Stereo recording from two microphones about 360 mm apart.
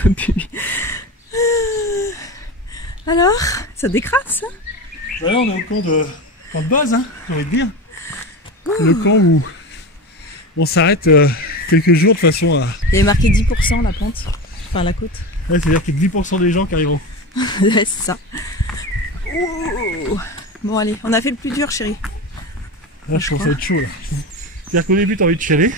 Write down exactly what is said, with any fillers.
Puis... Alors, ça décrasse hein? Ouais, on est au camp de, camp de base, hein, j'ai envie de dire. Ouh. Le camp où on s'arrête euh, quelques jours de façon à... Il y avait marqué dix pour cent la pente, enfin la côte. Ouais, c'est-à-dire qu'il y a dix pour cent des gens qui arriveront. Ouais, c'est ça. Ouh. Bon allez, on a fait le plus dur chérie. Là je commence à être chaud là. C'est-à-dire qu'au début t'as envie de chialer.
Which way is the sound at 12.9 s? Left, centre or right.
Centre.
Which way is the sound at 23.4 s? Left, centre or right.
Left.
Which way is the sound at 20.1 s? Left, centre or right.
Centre.